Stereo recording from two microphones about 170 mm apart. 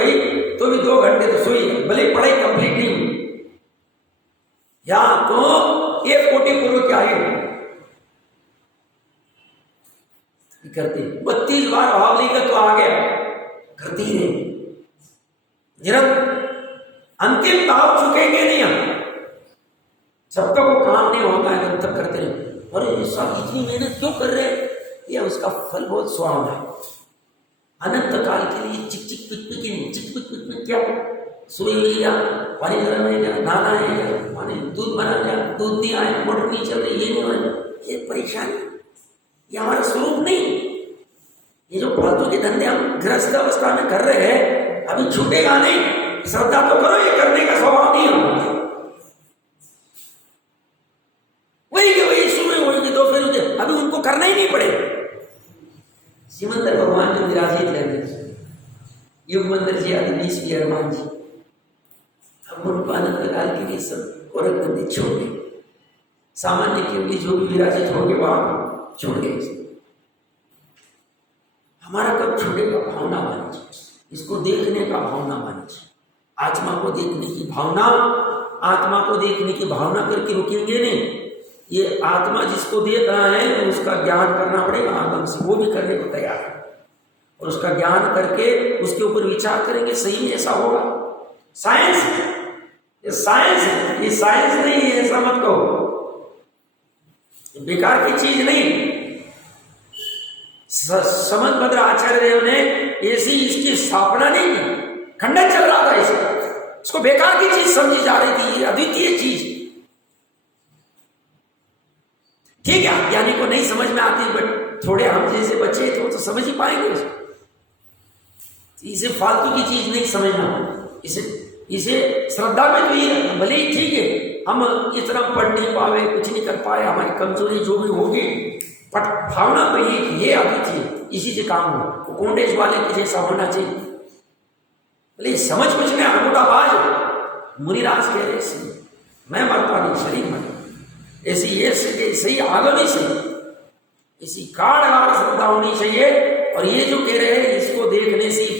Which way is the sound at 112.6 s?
15° left (ahead or behind).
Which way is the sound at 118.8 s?
15° left (ahead or behind).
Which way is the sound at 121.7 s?
15° left (ahead or behind).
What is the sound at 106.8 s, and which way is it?
A man's voice, 15° left (ahead or behind).